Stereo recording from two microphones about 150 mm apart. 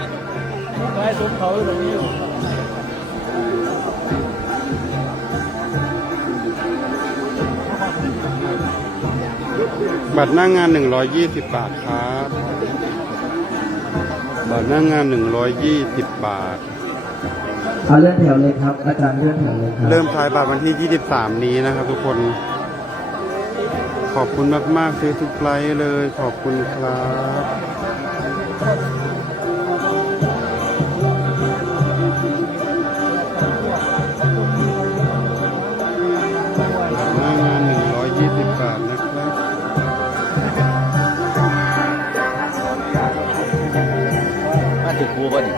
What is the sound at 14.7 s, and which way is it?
A man's voice, 10° right (ahead or behind).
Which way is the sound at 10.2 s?
5° right (ahead or behind).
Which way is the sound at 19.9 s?
20° left (ahead or behind).